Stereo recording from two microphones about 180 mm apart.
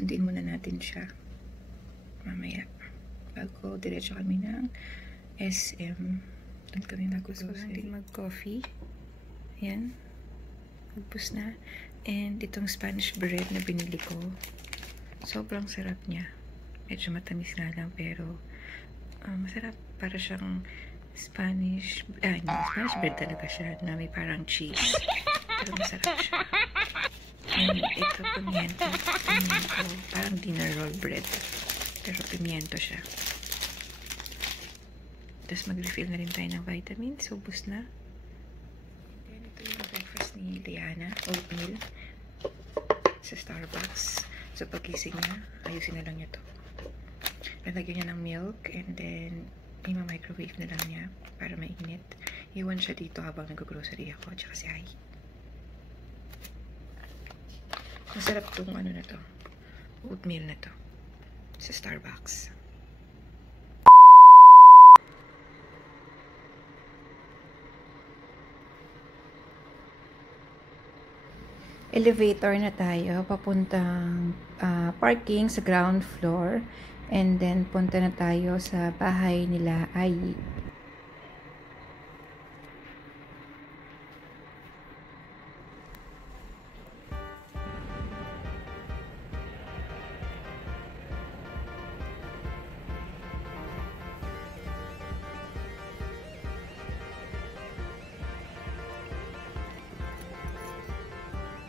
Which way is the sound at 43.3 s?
10° right (ahead or behind).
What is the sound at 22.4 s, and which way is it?
Speech, centre (ahead or behind).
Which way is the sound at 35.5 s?
10° right (ahead or behind).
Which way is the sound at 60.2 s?
15° right (ahead or behind).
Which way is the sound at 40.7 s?
10° right (ahead or behind).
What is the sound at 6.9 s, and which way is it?
Speech, centre (ahead or behind).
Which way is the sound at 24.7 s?
5° left (ahead or behind).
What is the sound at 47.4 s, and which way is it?
Speech, 15° right (ahead or behind).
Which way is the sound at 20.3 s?
10° right (ahead or behind).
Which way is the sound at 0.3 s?
10° right (ahead or behind).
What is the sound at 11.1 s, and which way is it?
Speech, centre (ahead or behind).